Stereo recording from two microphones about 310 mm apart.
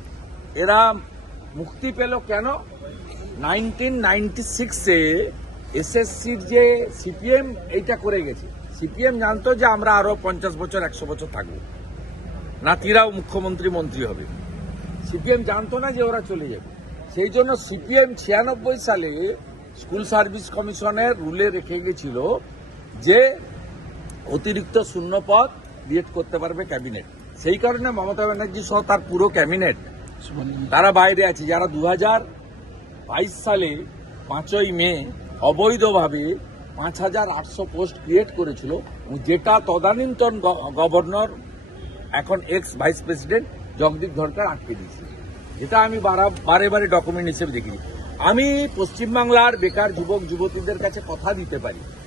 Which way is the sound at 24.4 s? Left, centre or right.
Centre.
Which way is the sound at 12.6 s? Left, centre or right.
Centre.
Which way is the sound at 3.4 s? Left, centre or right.
Centre.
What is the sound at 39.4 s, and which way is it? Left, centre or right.
Speech, centre.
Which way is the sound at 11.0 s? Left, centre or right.
Centre.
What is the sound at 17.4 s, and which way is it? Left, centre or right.
A man's voice, centre.